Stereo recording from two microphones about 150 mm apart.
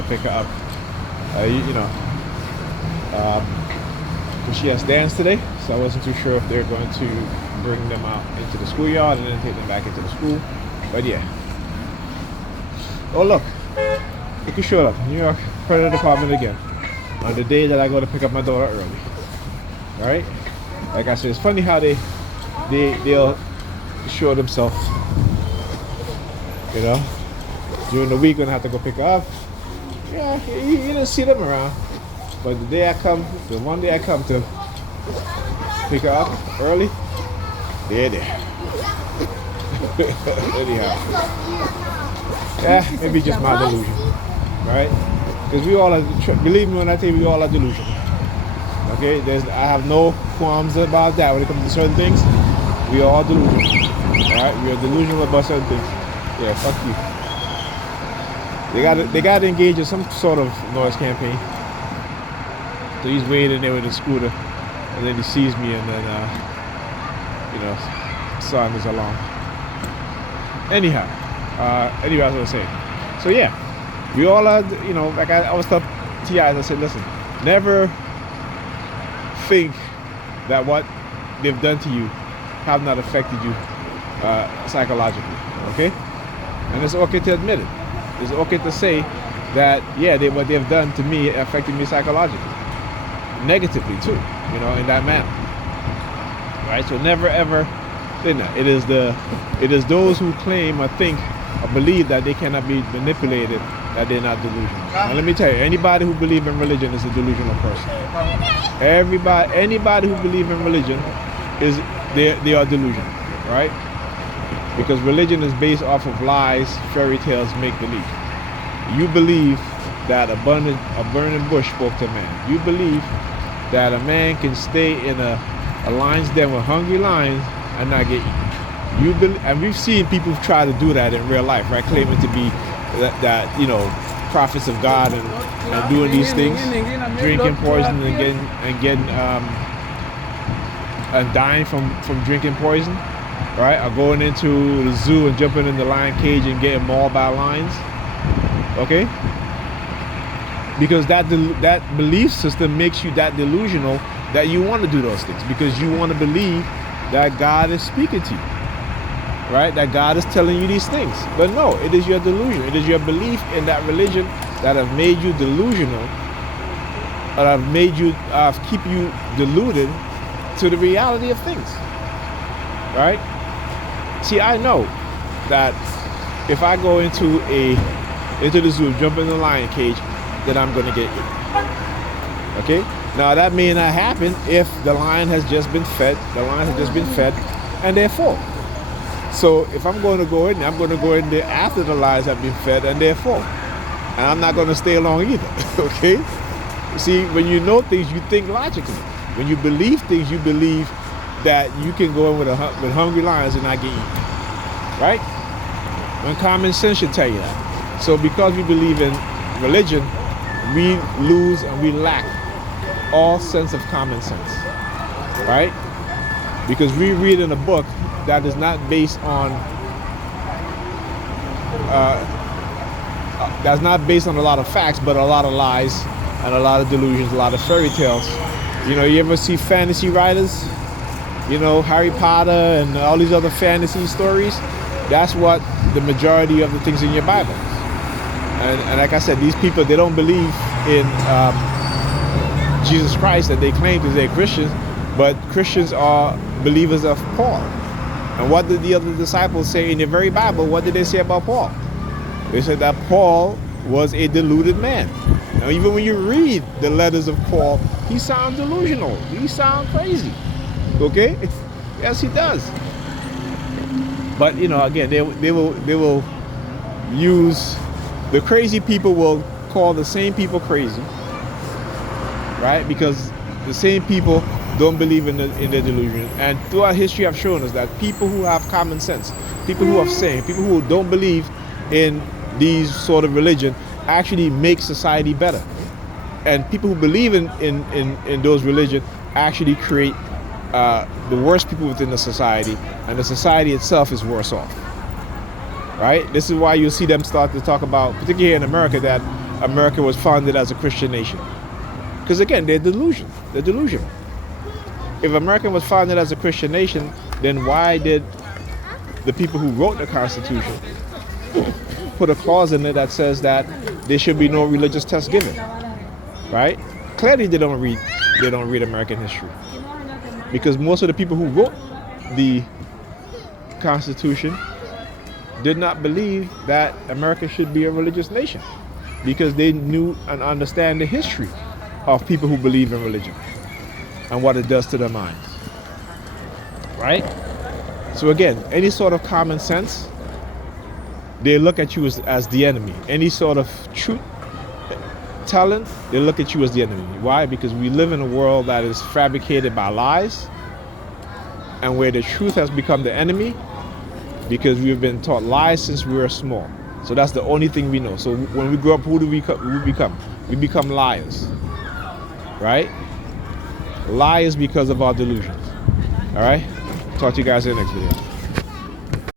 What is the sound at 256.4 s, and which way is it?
Speech, 90° right.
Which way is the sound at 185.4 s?
90° right.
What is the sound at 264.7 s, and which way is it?
Speech, 50° right (ahead or behind).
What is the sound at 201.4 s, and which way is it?
Speech, 35° right (ahead or behind).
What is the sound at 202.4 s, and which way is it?
Speech, 85° right.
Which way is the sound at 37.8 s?
50° right (ahead or behind).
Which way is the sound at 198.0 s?
90° right.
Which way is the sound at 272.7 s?
90° right.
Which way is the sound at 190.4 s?
70° right (ahead or behind).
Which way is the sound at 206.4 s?
85° right.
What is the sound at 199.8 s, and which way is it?
Speech, 90° right.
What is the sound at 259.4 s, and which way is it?
Speech, 70° right (ahead or behind).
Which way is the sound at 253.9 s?
90° right.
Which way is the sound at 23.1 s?
70° right (ahead or behind).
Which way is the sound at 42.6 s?
55° right (ahead or behind).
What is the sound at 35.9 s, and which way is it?
Speech, 45° right (ahead or behind).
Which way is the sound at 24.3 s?
85° right.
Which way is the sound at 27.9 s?
45° right (ahead or behind).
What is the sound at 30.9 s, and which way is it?
Speech, 35° right (ahead or behind).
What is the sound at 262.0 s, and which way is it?
Speech, 35° right (ahead or behind).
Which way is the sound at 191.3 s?
80° right.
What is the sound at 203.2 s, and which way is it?
Speech, 40° right (ahead or behind).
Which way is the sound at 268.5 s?
90° right.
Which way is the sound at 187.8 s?
75° right (ahead or behind).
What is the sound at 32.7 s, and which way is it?
Speech, 50° right (ahead or behind).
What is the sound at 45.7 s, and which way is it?
Speech, 50° right (ahead or behind).